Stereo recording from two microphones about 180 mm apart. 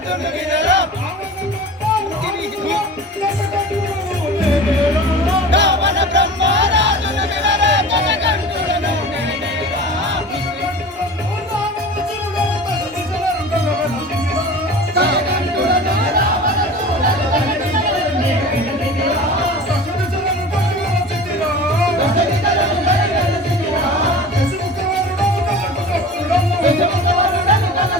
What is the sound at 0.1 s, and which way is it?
Chant, 85° right.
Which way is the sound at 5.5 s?
80° right.